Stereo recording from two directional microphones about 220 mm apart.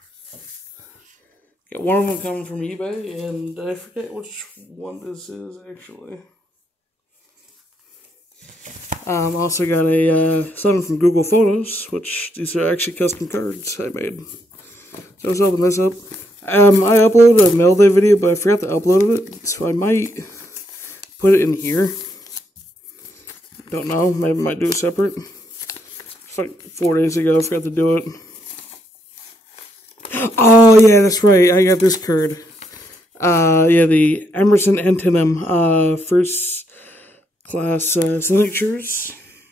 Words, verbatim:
Got one of them coming from eBay, and I forget which one this is, actually. Um, also got a, uh, something from Google Photos, which these are actually custom cards I made. So let's open this up. Um, I uploaded a mail day video, but I forgot to upload it, so I might put it in here. Don't know, maybe I might do it separate. It's like four days ago, I forgot to do it. Oh, yeah, that's right, I got this card. Uh, yeah, the Emerson Antietam, uh, first class, uh, signatures.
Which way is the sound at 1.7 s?
10° left (ahead or behind).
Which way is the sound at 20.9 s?
10° left (ahead or behind).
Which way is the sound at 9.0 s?
15° left (ahead or behind).